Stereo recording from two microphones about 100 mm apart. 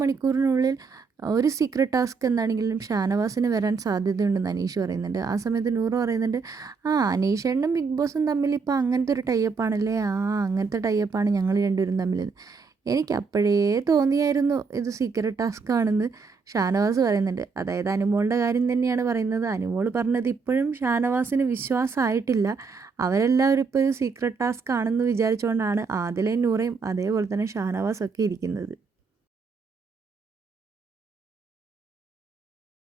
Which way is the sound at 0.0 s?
35° right (ahead or behind).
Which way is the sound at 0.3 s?
20° right (ahead or behind).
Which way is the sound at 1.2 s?
35° right (ahead or behind).